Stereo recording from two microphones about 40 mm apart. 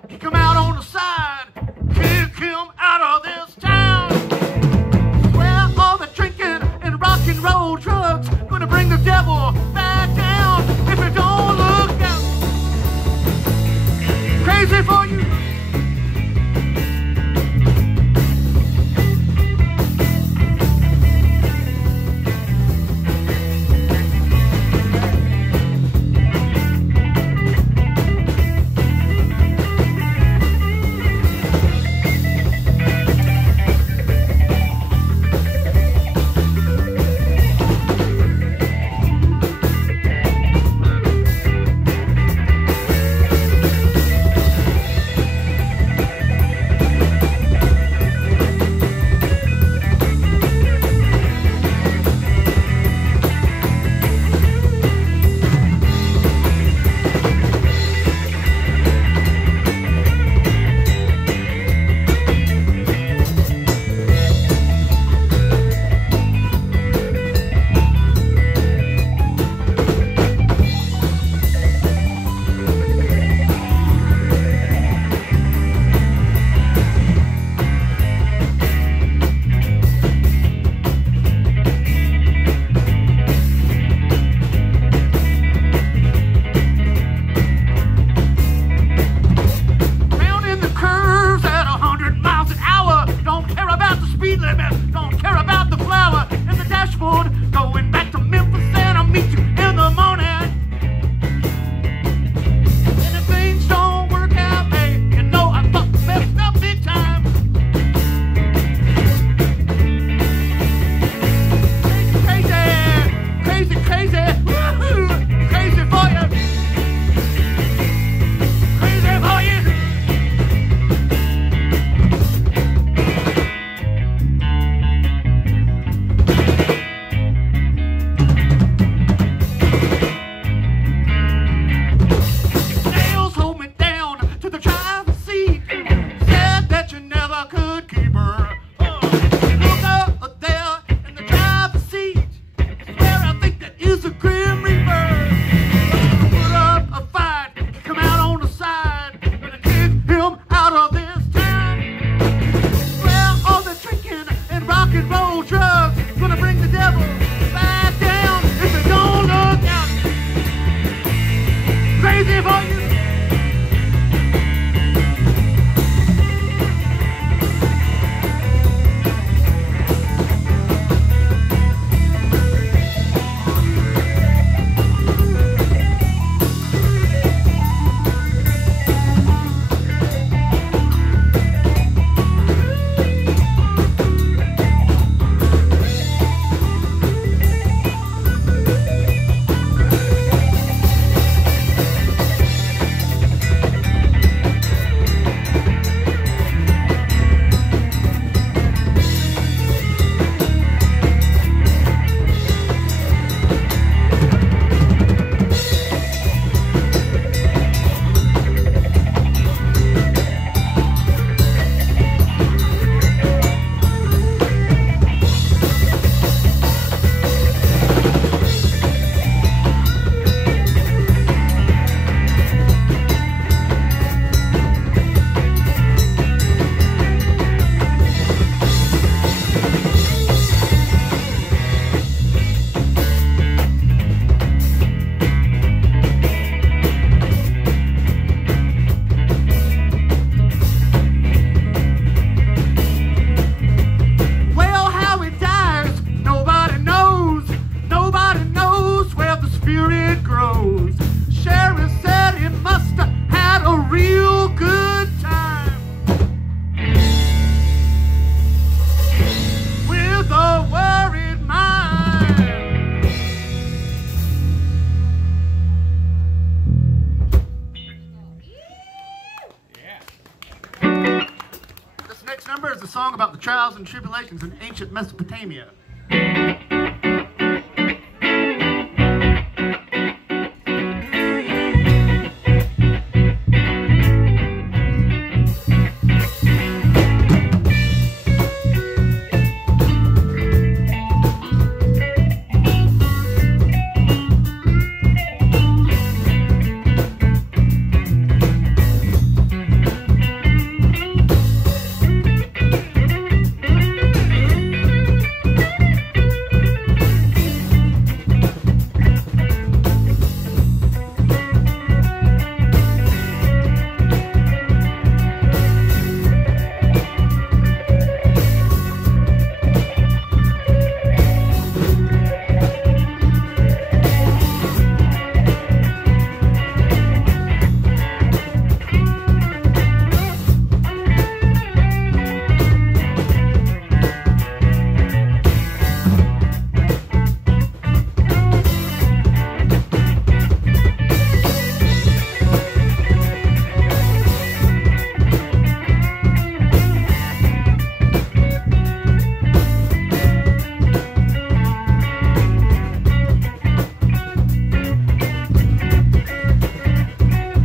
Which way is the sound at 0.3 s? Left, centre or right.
Right.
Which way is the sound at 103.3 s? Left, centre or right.
Right.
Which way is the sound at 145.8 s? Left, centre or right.
Centre.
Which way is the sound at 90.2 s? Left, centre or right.
Right.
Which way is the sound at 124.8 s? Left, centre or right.
Centre.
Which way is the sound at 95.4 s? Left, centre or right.
Right.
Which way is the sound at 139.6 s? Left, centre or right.
Right.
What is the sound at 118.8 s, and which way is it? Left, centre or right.
Music, right.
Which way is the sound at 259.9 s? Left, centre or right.
Right.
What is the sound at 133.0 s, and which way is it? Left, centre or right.
Music, right.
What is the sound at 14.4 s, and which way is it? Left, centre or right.
Music, right.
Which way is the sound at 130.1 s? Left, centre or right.
Centre.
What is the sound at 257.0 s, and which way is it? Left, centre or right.
Music, left.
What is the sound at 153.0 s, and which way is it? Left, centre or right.
Music, right.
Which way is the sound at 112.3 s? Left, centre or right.
Right.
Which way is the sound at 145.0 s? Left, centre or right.
Centre.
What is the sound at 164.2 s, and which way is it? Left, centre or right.
Music, centre.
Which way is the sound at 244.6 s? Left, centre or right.
Right.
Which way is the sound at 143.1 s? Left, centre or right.
Right.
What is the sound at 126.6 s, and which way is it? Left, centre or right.
Music, centre.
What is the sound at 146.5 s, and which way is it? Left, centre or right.
Music, right.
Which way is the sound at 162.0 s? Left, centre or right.
Right.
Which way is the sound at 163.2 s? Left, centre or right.
Centre.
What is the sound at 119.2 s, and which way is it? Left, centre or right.
Music, right.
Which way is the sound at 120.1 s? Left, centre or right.
Centre.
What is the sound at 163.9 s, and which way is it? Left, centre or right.
Music, left.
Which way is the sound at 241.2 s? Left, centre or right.
Centre.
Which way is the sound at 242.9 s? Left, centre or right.
Centre.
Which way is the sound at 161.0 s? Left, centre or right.
Centre.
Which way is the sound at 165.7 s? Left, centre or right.
Left.